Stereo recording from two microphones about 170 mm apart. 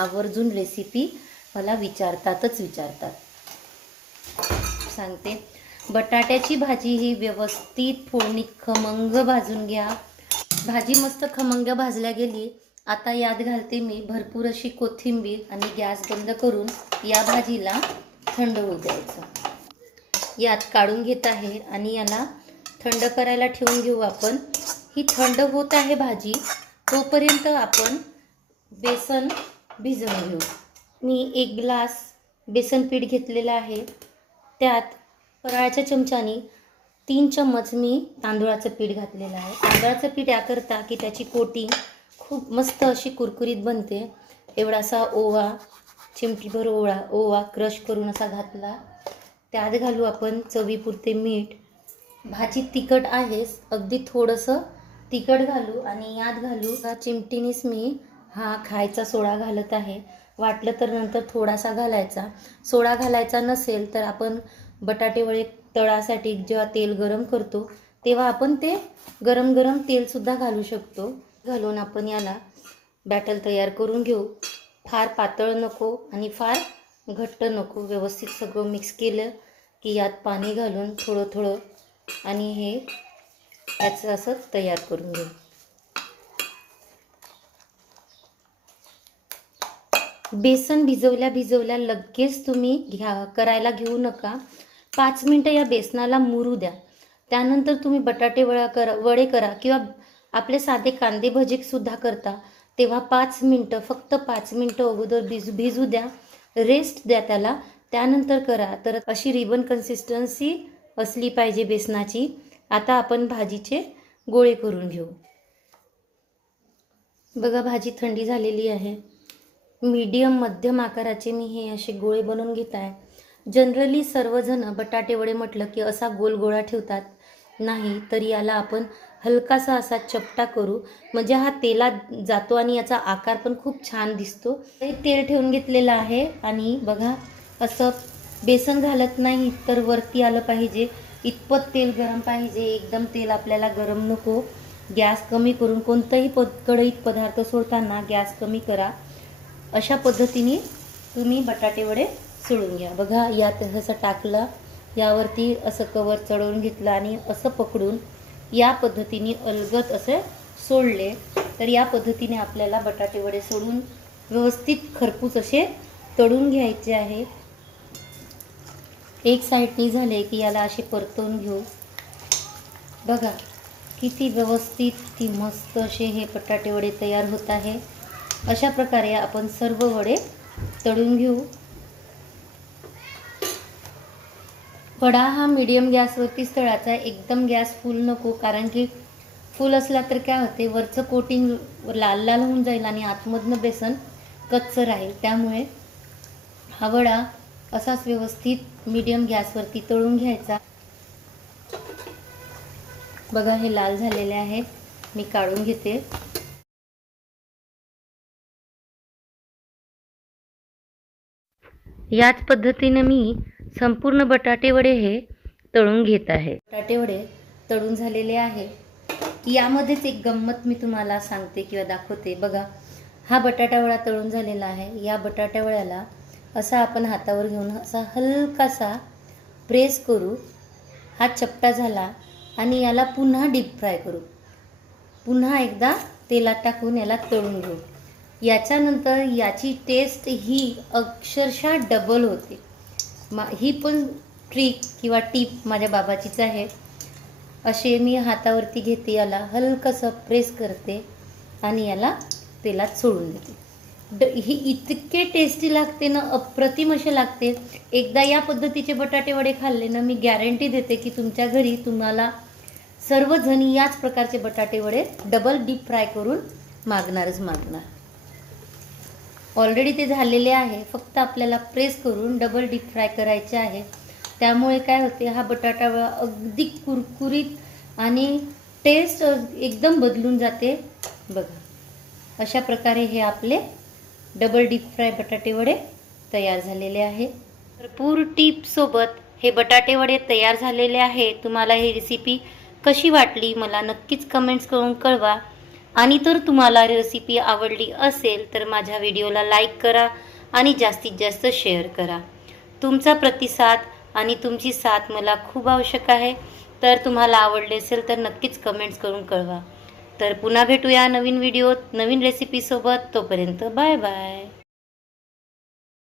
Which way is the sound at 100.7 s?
Centre (ahead or behind).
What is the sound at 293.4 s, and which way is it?
A woman's voice, 10° right (ahead or behind).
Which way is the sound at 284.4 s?
45° left (ahead or behind).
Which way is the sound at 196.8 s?
40° left (ahead or behind).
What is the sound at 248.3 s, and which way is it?
A woman's voice, 35° left (ahead or behind).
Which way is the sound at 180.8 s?
45° left (ahead or behind).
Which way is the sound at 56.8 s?
20° left (ahead or behind).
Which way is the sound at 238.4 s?
35° left (ahead or behind).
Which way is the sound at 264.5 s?
30° left (ahead or behind).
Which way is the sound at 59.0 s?
40° left (ahead or behind).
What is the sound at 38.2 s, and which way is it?
Cutlery, 40° left (ahead or behind).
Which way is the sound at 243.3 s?
45° left (ahead or behind).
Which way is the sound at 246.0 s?
45° left (ahead or behind).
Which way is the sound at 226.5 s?
30° left (ahead or behind).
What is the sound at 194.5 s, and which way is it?
A woman's voice, 40° left (ahead or behind).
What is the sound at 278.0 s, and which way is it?
A woman's voice, 50° left (ahead or behind).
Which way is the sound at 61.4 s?
25° left (ahead or behind).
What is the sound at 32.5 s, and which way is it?
Cutlery, 45° left (ahead or behind).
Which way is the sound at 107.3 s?
5° left (ahead or behind).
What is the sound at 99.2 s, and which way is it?
A woman's voice, centre (ahead or behind).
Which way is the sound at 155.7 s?
40° left (ahead or behind).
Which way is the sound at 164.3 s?
45° left (ahead or behind).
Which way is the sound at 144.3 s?
35° left (ahead or behind).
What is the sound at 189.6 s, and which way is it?
A woman's voice, 40° left (ahead or behind).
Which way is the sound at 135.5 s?
40° left (ahead or behind).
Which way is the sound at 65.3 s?
35° left (ahead or behind).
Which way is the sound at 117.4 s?
30° left (ahead or behind).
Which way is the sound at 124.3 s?
25° left (ahead or behind).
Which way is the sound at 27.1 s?
55° left (ahead or behind).